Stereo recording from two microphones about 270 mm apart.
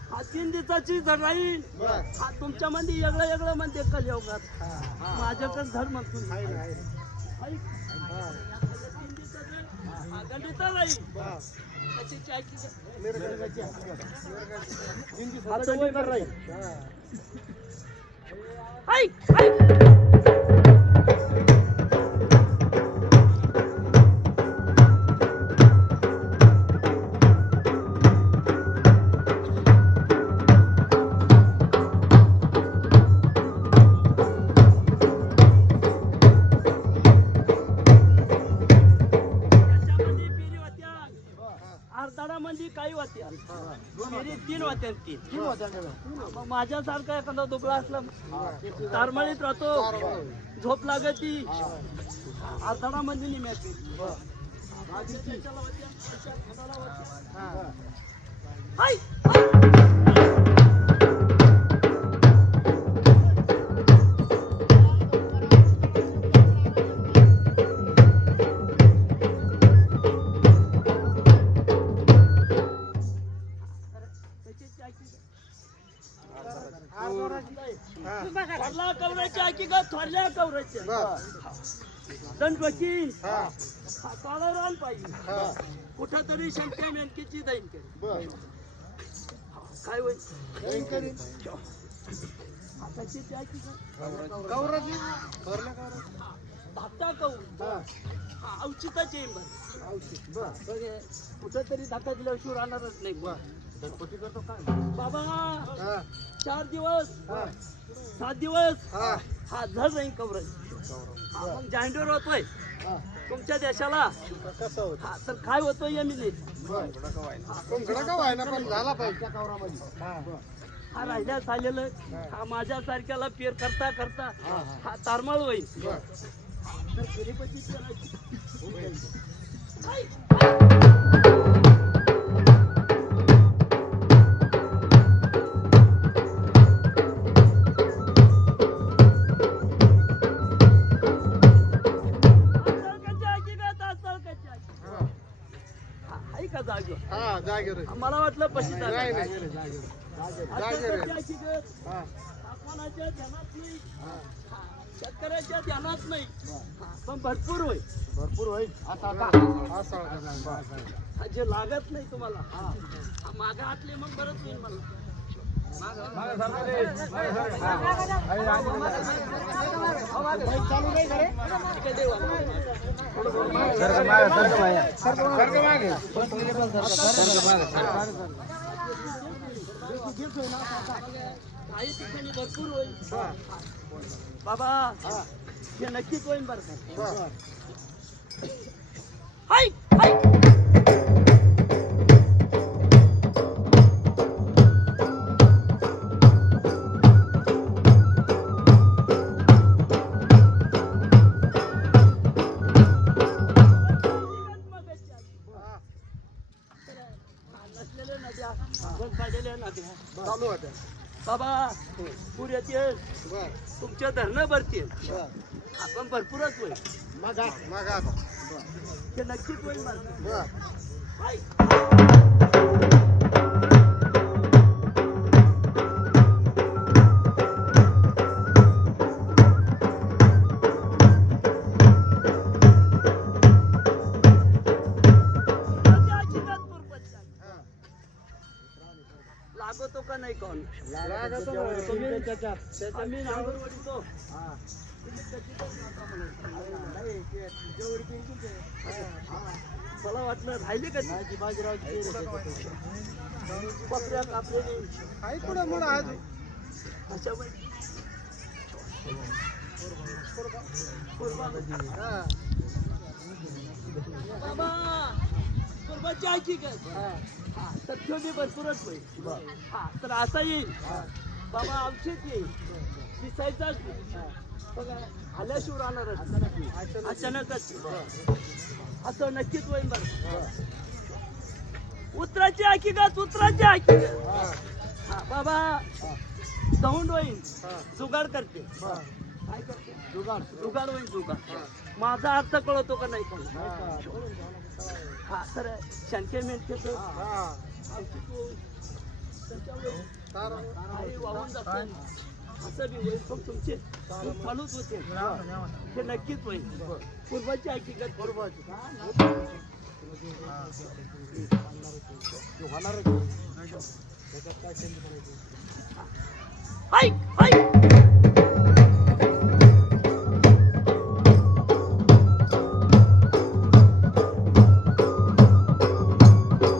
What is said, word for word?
हा तीन दिवसाची जराई हा तुमच्या मध्ये वेगळं वेगळं म्हणजे कलियुगात माझ्याकडे धर्म काही वाट्या तीन वाट्या तीन माझ्यासारखा एखादा दुबळा असला तारमळीत राहतो झोप लागती आधाडा मध्ये निम्याची थोरल्या कवराच्या दंडवकी काळा रान पाहिजे कुठं तरी शंके मेनकीची दैन करी काय होईल धाकटा कौर औचिता चेंबर कुठं तरी धाका दिल्याशिवाय राहणारच नाही बाबा चार दिवस सात दिवस हा झड नाही कवराज मग जांडीवर होतोय तुमच्या देशाला हा तर काय होतोय या मी हा राहिल्यास आलेलं हा माझ्यासारख्याला पेर करता करता हा तारमाळ होईल तर फेरीपची मला वाटलं पशी शेतकऱ्याच्या ध्यानात नाही पण भरपूर होईल भरपूर होईल जे लागत नाही तुम्हाला मागा हातले मग बरंच होईल मला सर्ग मागे काही ठिकाणी भरपूर होईल बाबा, हे नक्की होईल बरं का. हाय हाय बाबा पूर येतील, तुमच्या धरणं भरतील, आपण भरपूरच होईल. ते नक्कीच होईल. लागतो का नाही कोण लागतो आम्ही नागरवडीतो मला वाटलं राहिले का बकऱ्या कापलेली बाबा कुर्बाची आयची काय सत्य बी भरपूरच होईल. हा तर असा येईल बाबा, आमचीच येईल, दिसायचाच बघा, आल्याशिवाय राहणारच अचानकच असं नक्कीच होईल. बरं उतराची हकीकत, उतराची हकीकत. हा बाबा दौंड होईल, जुगाड करते. काय करते? जुगाड जुगाड होईल. जुगाड माझा अर्थ कळतो का नाही? हा तर शंके मेंढके वाहून जाते असं बी होईल. पण तुमचे चालूच होते हे नक्कीच होईल. पूर्वाची हकीकत पूर्वाची ऐक ऐक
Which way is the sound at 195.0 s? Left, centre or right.
Centre.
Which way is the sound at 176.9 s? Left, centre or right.
Left.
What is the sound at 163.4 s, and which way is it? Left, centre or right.
Vehicle, centre.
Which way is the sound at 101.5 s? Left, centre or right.
Centre.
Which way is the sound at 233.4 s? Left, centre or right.
Left.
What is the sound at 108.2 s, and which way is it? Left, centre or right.
Speech, centre.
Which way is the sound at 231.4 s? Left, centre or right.
Left.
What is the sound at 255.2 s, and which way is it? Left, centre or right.
Speech, centre.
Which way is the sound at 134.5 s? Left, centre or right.
Centre.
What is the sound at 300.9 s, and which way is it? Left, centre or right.
Speech, centre.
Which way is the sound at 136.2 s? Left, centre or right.
Centre.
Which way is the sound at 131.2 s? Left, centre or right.
Centre.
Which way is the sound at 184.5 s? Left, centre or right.
Centre.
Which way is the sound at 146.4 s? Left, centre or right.
Centre.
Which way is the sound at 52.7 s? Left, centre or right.
Centre.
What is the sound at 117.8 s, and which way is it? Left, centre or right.
Speech, centre.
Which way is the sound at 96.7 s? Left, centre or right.
Left.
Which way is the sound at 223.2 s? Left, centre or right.
Centre.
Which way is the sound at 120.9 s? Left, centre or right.
Centre.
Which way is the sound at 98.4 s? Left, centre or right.
Centre.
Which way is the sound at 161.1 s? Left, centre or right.
Centre.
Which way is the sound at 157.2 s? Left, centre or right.
Centre.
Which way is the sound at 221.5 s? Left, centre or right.
Centre.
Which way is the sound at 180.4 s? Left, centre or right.
Centre.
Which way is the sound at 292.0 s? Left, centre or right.
Centre.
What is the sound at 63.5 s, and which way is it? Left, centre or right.
Music, centre.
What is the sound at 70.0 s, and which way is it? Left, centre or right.
Music, left.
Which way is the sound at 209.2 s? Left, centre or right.
Centre.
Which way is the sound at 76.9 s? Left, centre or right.
Centre.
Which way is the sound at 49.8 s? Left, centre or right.
Centre.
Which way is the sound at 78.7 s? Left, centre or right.
Centre.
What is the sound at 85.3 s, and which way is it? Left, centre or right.
Speech, centre.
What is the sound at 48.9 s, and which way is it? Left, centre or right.
Speech, centre.